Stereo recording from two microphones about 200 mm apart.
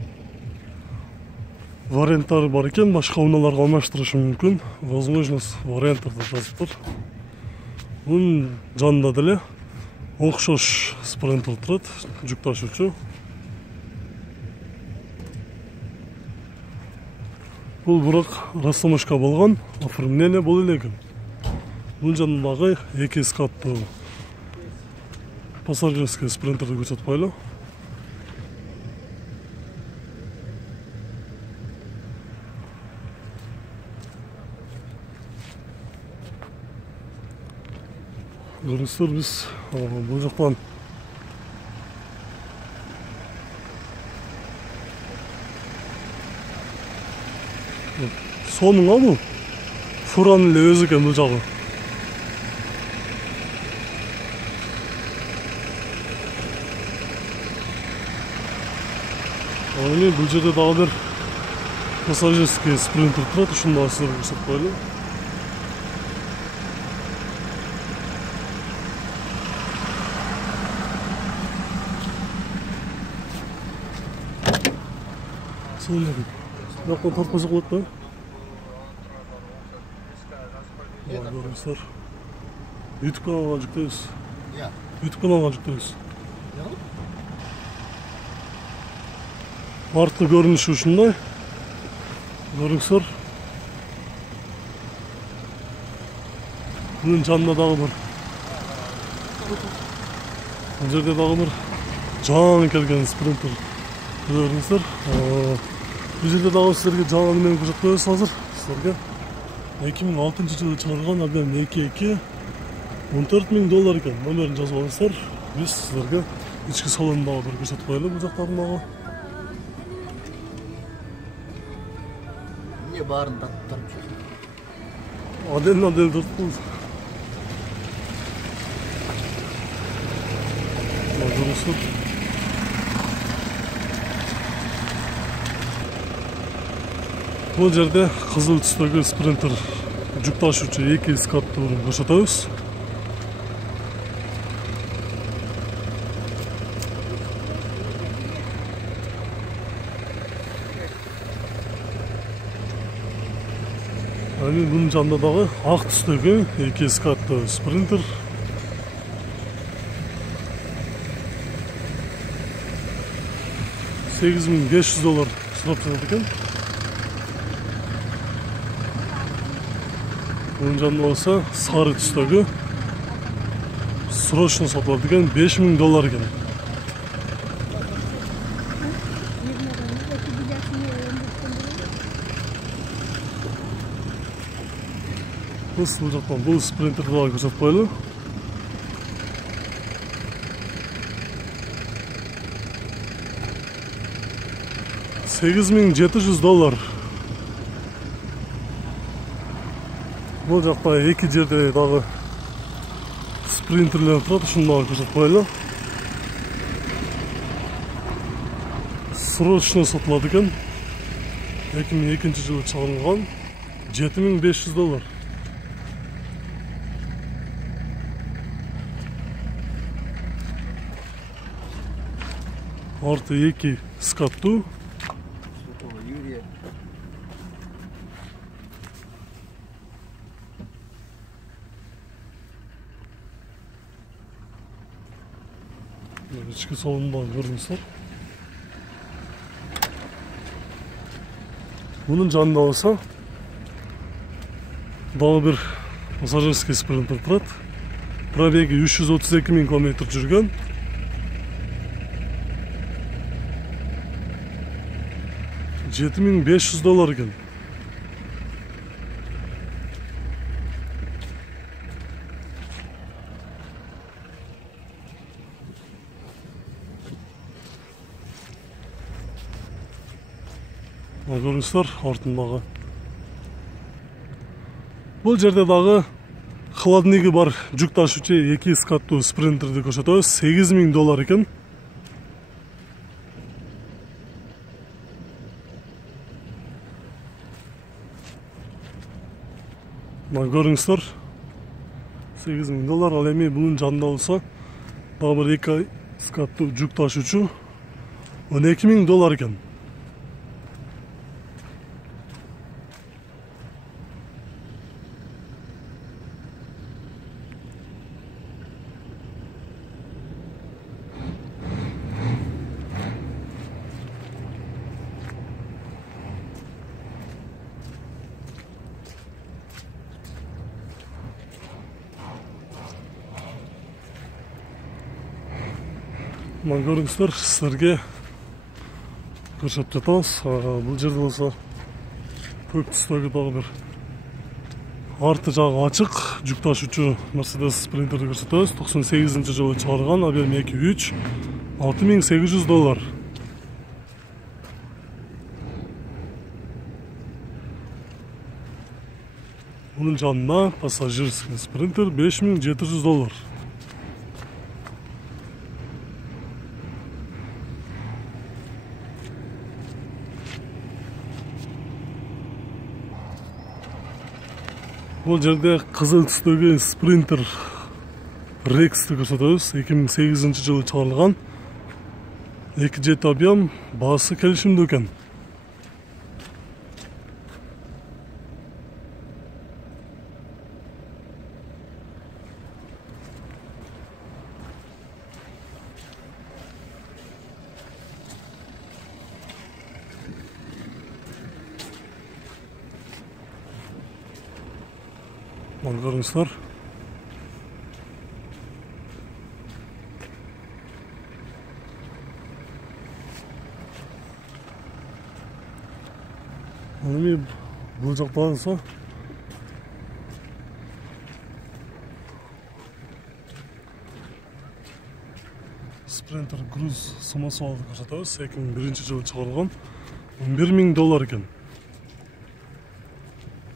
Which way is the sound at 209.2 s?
10° right (ahead or behind).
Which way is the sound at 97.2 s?
Centre (ahead or behind).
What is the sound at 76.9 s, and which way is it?
Speech, 15° right (ahead or behind).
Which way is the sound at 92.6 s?
5° left (ahead or behind).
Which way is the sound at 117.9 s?
10° left (ahead or behind).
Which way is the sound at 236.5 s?
5° right (ahead or behind).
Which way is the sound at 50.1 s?
5° left (ahead or behind).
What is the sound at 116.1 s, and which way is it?
Speech, 20° right (ahead or behind).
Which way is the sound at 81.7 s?
10° right (ahead or behind).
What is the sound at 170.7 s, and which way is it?
Speech, 5° right (ahead or behind).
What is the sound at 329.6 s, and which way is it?
Speech, 5° right (ahead or behind).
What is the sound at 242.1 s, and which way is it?
Speech, 20° right (ahead or behind).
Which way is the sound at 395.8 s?
10° right (ahead or behind).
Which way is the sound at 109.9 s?
25° right (ahead or behind).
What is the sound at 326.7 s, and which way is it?
Speech, 10° right (ahead or behind).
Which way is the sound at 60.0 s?
Centre (ahead or behind).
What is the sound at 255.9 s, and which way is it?
Speech, centre (ahead or behind).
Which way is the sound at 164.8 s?
5° left (ahead or behind).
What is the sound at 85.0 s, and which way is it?
Speech, centre (ahead or behind).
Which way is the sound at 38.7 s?
5° left (ahead or behind).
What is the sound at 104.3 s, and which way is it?
Speech, 5° right (ahead or behind).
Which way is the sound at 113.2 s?
30° right (ahead or behind).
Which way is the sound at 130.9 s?
45° right (ahead or behind).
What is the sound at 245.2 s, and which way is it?
Speech, 5° right (ahead or behind).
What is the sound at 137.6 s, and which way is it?
Speech, centre (ahead or behind).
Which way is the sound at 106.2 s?
20° right (ahead or behind).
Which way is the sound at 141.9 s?
Centre (ahead or behind).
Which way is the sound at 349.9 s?
5° right (ahead or behind).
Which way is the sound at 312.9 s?
55° left (ahead or behind).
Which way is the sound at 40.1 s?
10° right (ahead or behind).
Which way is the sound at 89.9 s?
5° left (ahead or behind).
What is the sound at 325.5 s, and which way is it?
Vehicle, 50° right (ahead or behind).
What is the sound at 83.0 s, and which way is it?
Speech, 10° right (ahead or behind).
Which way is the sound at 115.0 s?
35° right (ahead or behind).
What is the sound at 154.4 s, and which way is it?
Speech, 5° right (ahead or behind).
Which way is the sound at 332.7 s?
10° right (ahead or behind).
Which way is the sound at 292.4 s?
10° right (ahead or behind).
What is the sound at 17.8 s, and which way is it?
Speech, 10° right (ahead or behind).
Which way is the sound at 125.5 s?
15° right (ahead or behind).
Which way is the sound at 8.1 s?
Centre (ahead or behind).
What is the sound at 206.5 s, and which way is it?
Vehicle, 50° left (ahead or behind).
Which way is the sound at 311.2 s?
55° left (ahead or behind).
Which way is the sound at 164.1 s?
5° right (ahead or behind).